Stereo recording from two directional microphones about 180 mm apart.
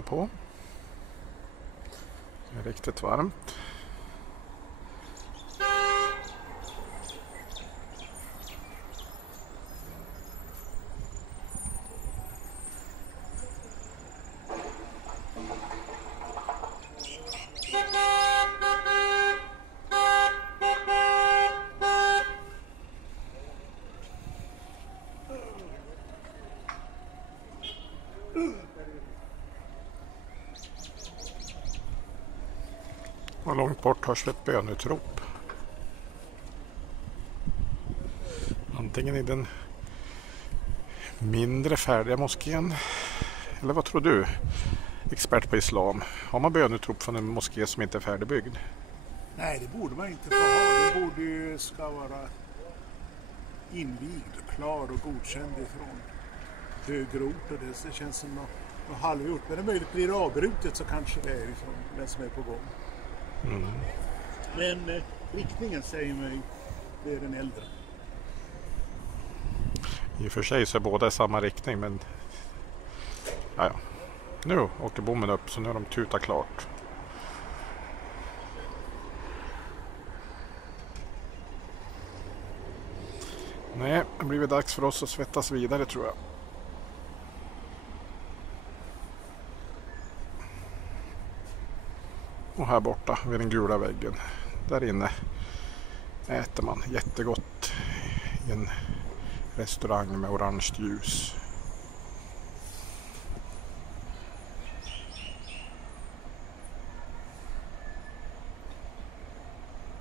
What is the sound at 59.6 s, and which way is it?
Speech, 15° left (ahead or behind).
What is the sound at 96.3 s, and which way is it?
Speech, centre (ahead or behind).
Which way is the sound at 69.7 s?
5° right (ahead or behind).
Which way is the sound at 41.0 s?
Centre (ahead or behind).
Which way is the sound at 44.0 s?
10° right (ahead or behind).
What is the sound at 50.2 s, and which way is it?
Speech, 50° left (ahead or behind).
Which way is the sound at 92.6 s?
Centre (ahead or behind).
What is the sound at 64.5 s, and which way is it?
Speech, 30° right (ahead or behind).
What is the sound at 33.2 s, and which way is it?
Speech, centre (ahead or behind).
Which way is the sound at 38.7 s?
Centre (ahead or behind).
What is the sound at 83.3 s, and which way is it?
Speech, centre (ahead or behind).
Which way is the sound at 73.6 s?
Centre (ahead or behind).